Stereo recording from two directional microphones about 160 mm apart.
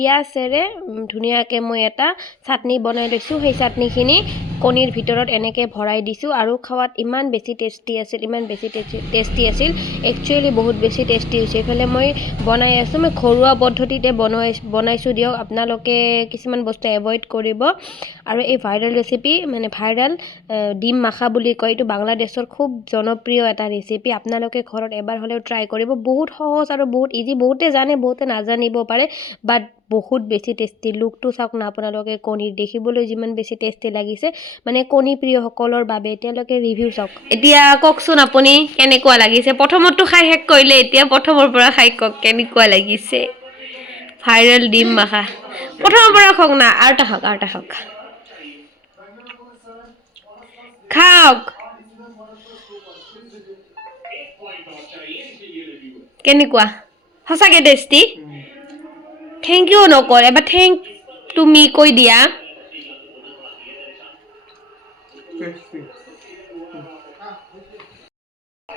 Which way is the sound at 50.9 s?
15° right (ahead or behind).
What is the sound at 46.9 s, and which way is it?
A woman's voice, 30° right (ahead or behind).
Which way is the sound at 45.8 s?
15° right (ahead or behind).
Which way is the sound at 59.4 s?
5° right (ahead or behind).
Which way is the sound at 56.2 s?
10° right (ahead or behind).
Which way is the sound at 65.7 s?
Centre (ahead or behind).